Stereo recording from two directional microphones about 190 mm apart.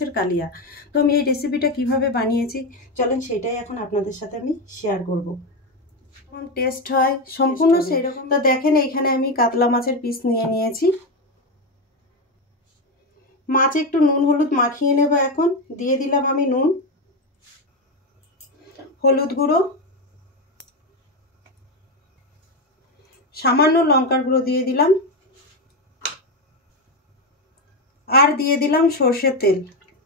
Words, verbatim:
কালিয়া। তো আমি এই রেসিপিটা কিভাবে বানিয়েছি চলেন সেটাই এখন আপনাদের সাথে আমি শেয়ার করব। কেমন টেস্ট হয় সম্পূর্ণ সেই রকম। তো দেখেন এইখানে আমি কাতলা মাছের পিস নিয়ে নিয়েছি। মাছ একটু নুন হলুদ মাখিয়ে নেব। এখন দিয়ে দিলাম আমি নুন, হলুদ গুঁড়ো, সামান্য লঙ্কার গুঁড়ো দিয়ে দিলাম, আর দিয়ে দিলাম সর্ষের তেল।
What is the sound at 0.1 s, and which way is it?
Speech, 50° left (ahead or behind).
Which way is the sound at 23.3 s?
55° left (ahead or behind).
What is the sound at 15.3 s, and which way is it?
Speech, 45° left (ahead or behind).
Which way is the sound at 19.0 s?
55° left (ahead or behind).